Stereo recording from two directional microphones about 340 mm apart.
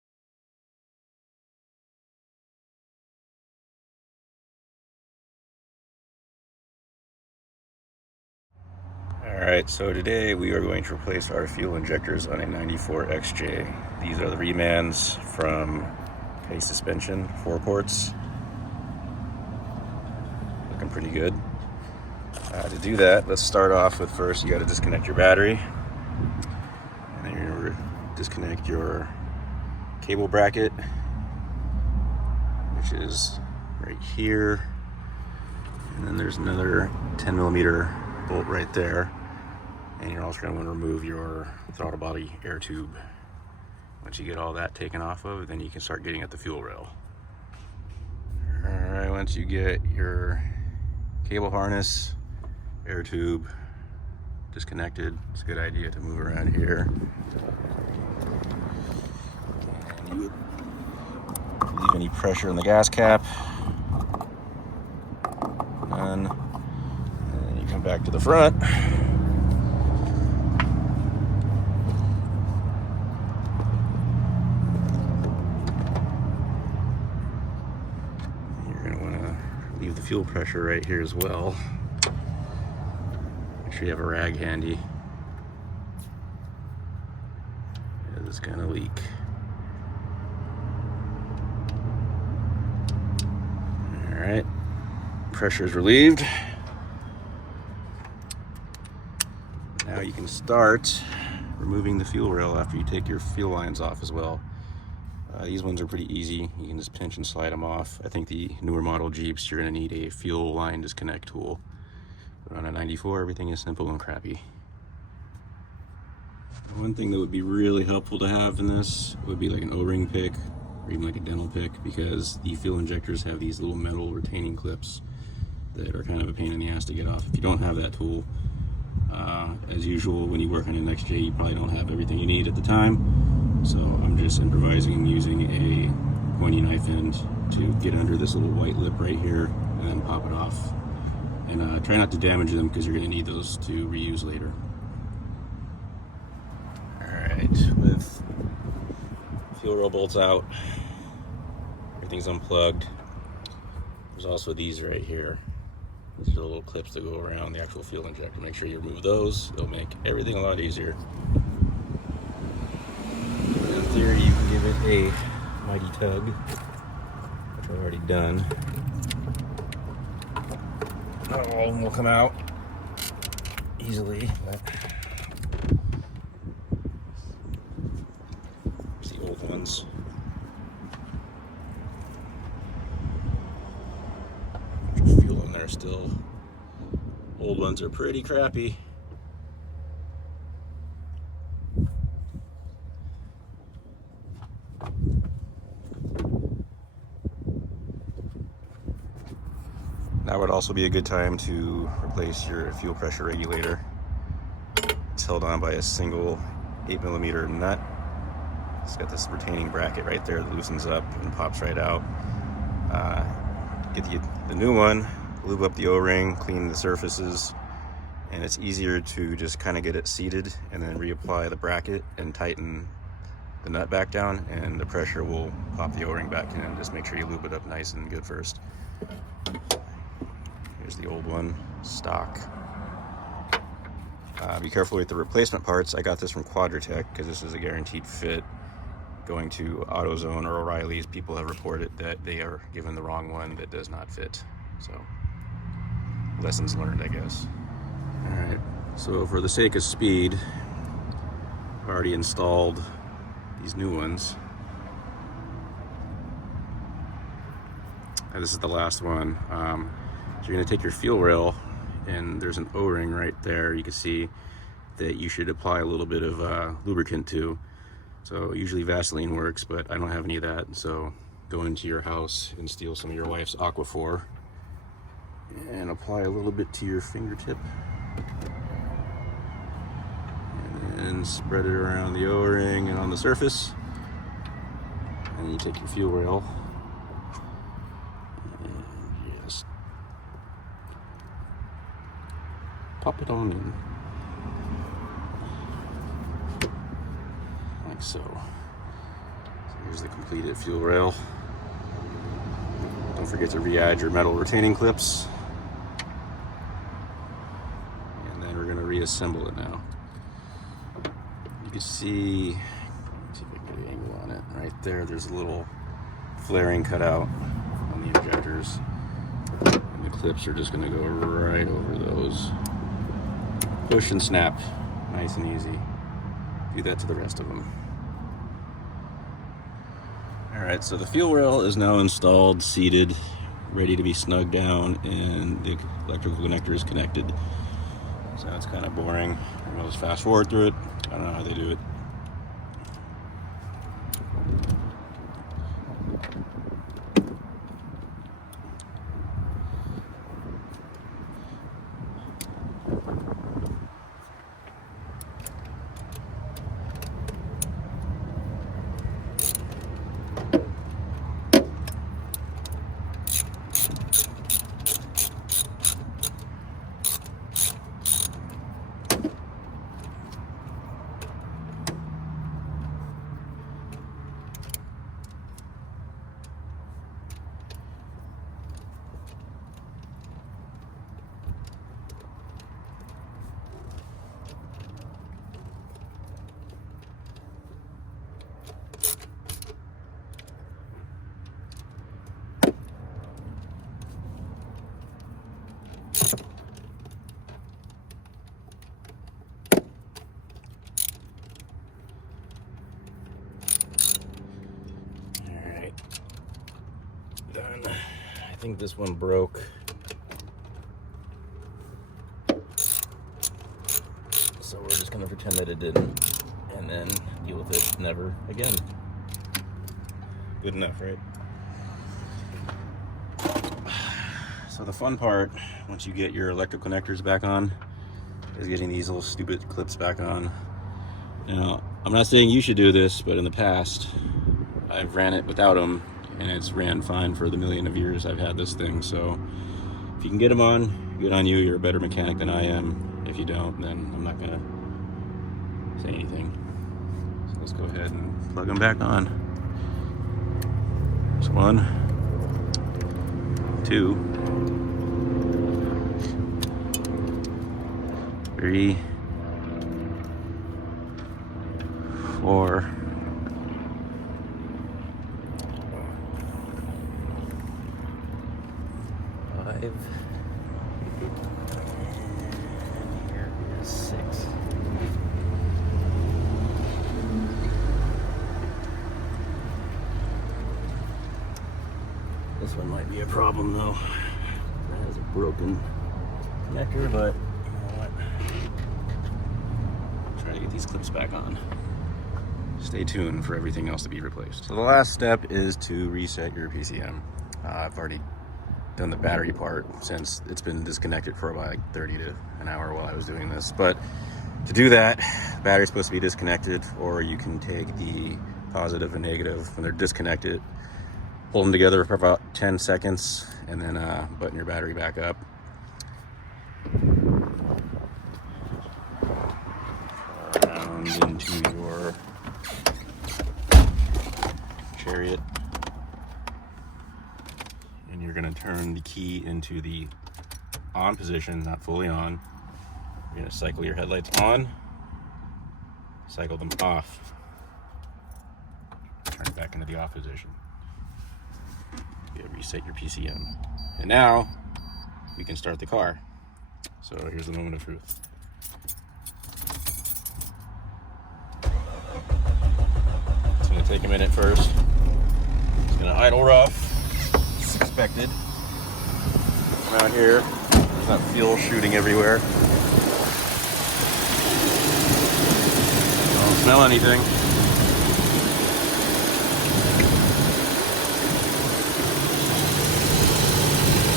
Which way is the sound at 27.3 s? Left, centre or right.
Centre.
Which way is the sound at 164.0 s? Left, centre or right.
Centre.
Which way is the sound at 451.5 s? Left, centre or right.
Right.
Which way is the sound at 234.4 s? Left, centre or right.
Centre.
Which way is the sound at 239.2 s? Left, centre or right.
Centre.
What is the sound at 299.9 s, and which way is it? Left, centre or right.
Speech, centre.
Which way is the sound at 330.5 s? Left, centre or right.
Centre.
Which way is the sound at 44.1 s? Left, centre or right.
Centre.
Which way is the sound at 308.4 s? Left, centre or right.
Centre.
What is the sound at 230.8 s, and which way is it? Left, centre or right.
Speech, centre.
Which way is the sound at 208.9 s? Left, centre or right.
Centre.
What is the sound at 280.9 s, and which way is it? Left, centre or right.
Speech, centre.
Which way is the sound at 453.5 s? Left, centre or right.
Centre.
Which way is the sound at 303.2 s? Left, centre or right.
Centre.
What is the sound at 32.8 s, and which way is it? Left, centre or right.
Speech, centre.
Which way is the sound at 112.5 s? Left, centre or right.
Centre.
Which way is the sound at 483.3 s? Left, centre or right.
Centre.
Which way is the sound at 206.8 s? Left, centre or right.
Centre.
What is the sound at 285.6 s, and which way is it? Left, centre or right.
Speech, centre.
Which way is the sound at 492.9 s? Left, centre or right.
Centre.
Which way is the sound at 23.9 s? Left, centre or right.
Centre.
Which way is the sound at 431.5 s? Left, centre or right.
Centre.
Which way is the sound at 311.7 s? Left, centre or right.
Centre.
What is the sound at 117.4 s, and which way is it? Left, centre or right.
Speech, centre.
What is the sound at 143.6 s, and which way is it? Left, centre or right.
Speech, centre.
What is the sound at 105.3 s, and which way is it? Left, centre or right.
Speech, centre.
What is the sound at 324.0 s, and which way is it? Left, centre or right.
Speech, centre.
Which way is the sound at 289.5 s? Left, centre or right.
Centre.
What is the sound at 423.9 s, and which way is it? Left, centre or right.
Speech, centre.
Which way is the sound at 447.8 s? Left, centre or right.
Centre.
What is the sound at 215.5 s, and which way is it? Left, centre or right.
Speech, centre.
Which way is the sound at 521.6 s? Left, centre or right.
Right.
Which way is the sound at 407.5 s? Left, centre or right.
Left.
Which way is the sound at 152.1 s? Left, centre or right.
Centre.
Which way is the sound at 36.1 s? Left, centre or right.
Centre.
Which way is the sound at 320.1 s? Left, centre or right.
Centre.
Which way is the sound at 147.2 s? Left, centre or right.
Centre.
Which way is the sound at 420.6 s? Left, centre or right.
Left.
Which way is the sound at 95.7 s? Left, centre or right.
Centre.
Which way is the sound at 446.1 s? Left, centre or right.
Centre.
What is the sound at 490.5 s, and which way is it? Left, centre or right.
Speech, centre.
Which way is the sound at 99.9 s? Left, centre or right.
Centre.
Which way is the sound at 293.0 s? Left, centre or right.
Centre.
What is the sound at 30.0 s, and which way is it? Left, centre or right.
Speech, centre.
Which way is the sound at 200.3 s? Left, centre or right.
Centre.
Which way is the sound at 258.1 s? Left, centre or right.
Centre.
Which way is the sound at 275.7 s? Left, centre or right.
Centre.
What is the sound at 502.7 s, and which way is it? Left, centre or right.
Speech, centre.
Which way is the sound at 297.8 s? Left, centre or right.
Centre.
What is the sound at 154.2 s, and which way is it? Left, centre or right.
Speech, centre.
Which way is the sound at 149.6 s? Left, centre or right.
Centre.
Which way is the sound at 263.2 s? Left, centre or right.
Centre.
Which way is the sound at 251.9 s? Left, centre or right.
Centre.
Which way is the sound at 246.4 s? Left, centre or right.
Centre.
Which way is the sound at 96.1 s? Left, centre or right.
Centre.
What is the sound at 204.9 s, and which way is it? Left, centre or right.
Cutlery, centre.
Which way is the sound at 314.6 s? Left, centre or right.
Centre.